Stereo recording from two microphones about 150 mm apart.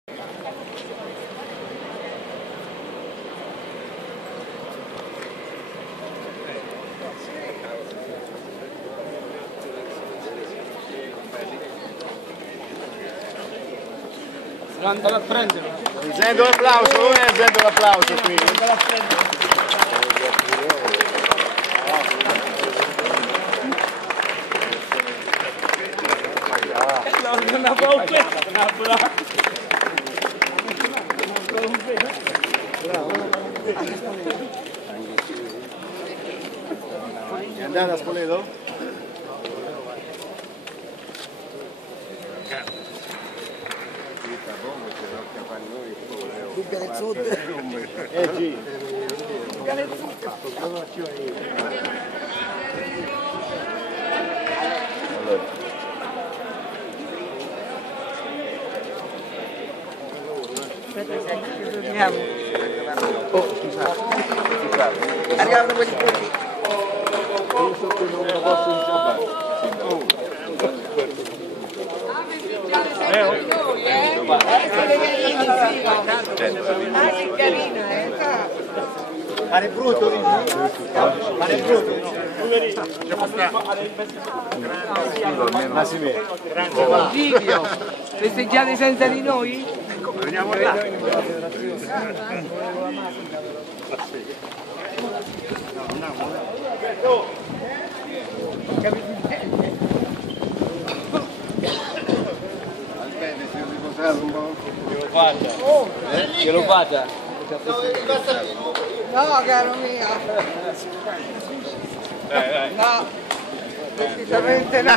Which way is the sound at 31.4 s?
60° left (ahead or behind).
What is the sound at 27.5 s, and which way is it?
Speech, 50° left (ahead or behind).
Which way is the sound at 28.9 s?
50° left (ahead or behind).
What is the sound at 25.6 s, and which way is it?
Run, 25° left (ahead or behind).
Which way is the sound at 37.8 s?
15° right (ahead or behind).